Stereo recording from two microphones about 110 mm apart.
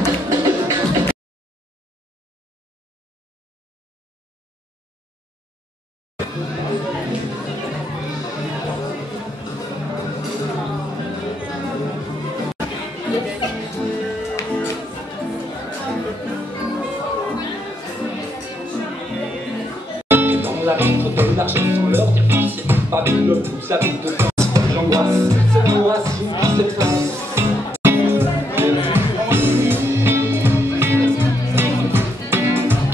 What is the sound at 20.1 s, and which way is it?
Speech, 20° right (ahead or behind).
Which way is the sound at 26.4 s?
25° right (ahead or behind).